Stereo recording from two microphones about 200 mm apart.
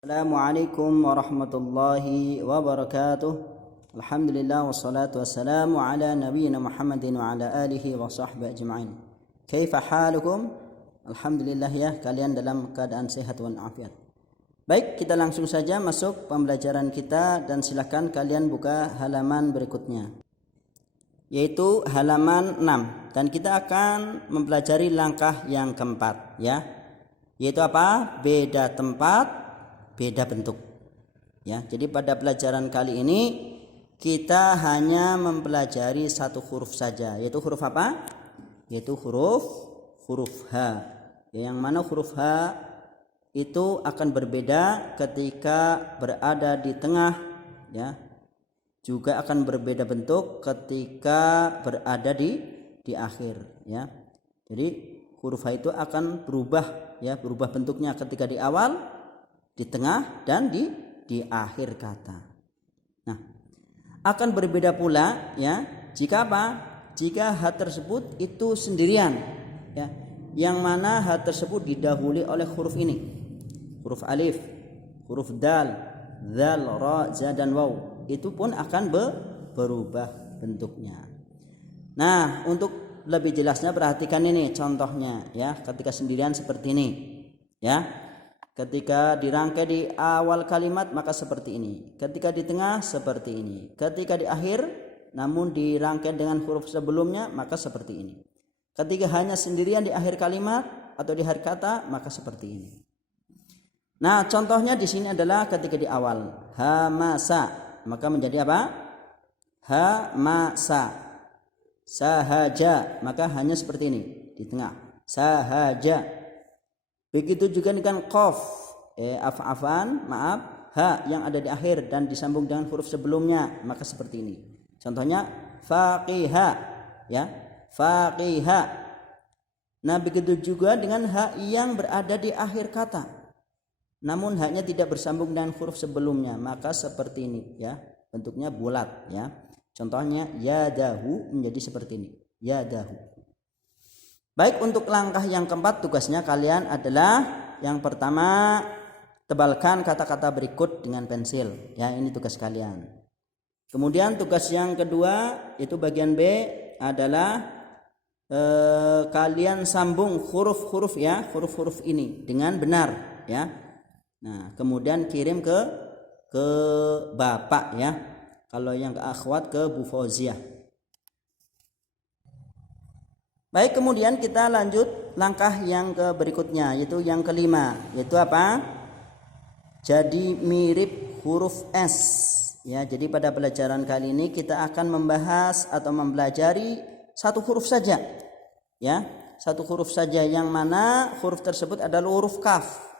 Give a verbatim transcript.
Assalamualaikum warahmatullahi wabarakatuh. Alhamdulillah wassalatu wassalamu ala nabiyyina Muhammadin wa ala alihi wa sahbihi ajma'in. Kaifa halukum? Alhamdulillah ya, kalian dalam keadaan sehat wal afiat. Baik, kita langsung saja masuk pembelajaran kita dan silakan kalian buka halaman berikutnya, yaitu halaman enam, dan kita akan mempelajari langkah yang keempat ya, yaitu apa? Beda tempat, beda bentuk ya. Jadi pada pelajaran kali ini kita hanya mempelajari satu huruf saja, yaitu huruf apa? Yaitu huruf huruf H ya, yang mana huruf H itu akan berbeda ketika berada di tengah ya, juga akan berbeda bentuk ketika berada di di akhir ya. Jadi huruf H itu akan berubah ya, berubah bentuknya ketika di awal, di tengah, dan di di akhir kata. Nah, akan berbeda pula ya jika apa? Jika H tersebut itu sendirian ya, yang mana H tersebut didahului oleh huruf ini, huruf alif, huruf dal, dzal, ra, za, dan waw, itu pun akan be, berubah bentuknya. Nah, untuk lebih jelasnya perhatikan ini contohnya ya, ketika sendirian seperti ini ya. Ketika dirangkai di awal kalimat maka seperti ini, ketika di tengah seperti ini, ketika di akhir namun dirangkai dengan huruf sebelumnya maka seperti ini. Ketika hanya sendirian di akhir kalimat atau di akhir kata maka seperti ini. Nah, contohnya di sini adalah ketika di awal hamasa maka menjadi apa? Hamasa. Sahaja maka hanya seperti ini di tengah, sahaja. Begitu juga dengan qaf, eh, af-afan, maaf, ha yang ada di akhir dan disambung dengan huruf sebelumnya maka seperti ini. Contohnya faqiha ya, faqiha. Nah, begitu juga dengan ha yang berada di akhir kata, namun ha-nya tidak bersambung dengan huruf sebelumnya maka seperti ini ya, bentuknya bulat ya. Contohnya yadahu menjadi seperti ini, yadahu. Baik, untuk langkah yang keempat tugasnya kalian adalah yang pertama, tebalkan kata-kata berikut dengan pensil ya, ini tugas kalian. Kemudian tugas yang kedua itu bagian B adalah eh, kalian sambung huruf-huruf ya, huruf-huruf ini dengan benar ya. Nah, kemudian kirim ke ke bapak ya, kalau yang ke akhwat ke Bu Fauziah. Baik, kemudian kita lanjut langkah yang ke berikutnya, yaitu yang kelima, yaitu apa? Jadi mirip huruf S ya. Jadi pada pelajaran kali ini kita akan membahas atau mempelajari satu huruf saja ya, satu huruf saja, yang mana huruf tersebut adalah huruf kaf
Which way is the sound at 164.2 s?
25° left (ahead or behind).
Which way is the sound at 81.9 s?
25° left (ahead or behind).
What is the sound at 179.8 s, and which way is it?
A man's voice, 25° left (ahead or behind).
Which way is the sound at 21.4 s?
25° left (ahead or behind).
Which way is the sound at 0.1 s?
20° left (ahead or behind).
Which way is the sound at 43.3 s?
25° left (ahead or behind).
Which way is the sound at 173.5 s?
20° left (ahead or behind).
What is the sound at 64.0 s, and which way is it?
A woman's voice, 25° left (ahead or behind).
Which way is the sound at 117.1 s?
25° left (ahead or behind).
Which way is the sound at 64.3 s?
25° left (ahead or behind).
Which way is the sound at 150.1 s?
25° left (ahead or behind).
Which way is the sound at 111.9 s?
25° left (ahead or behind).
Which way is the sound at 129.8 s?
25° left (ahead or behind).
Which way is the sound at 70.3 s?
25° left (ahead or behind).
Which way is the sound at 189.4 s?
25° left (ahead or behind).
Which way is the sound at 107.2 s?
25° left (ahead or behind).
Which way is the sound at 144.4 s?
25° left (ahead or behind).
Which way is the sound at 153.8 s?
25° left (ahead or behind).